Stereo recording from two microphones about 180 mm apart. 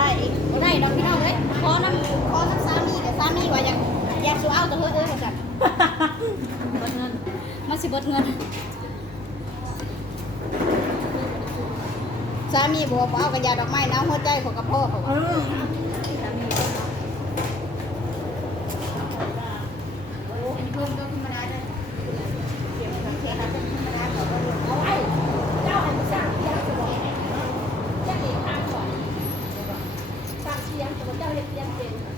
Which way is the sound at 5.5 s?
20° right (ahead or behind).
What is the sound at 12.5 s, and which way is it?
A woman's voice, 25° left (ahead or behind).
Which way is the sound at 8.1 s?
30° left (ahead or behind).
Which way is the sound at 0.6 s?
30° left (ahead or behind).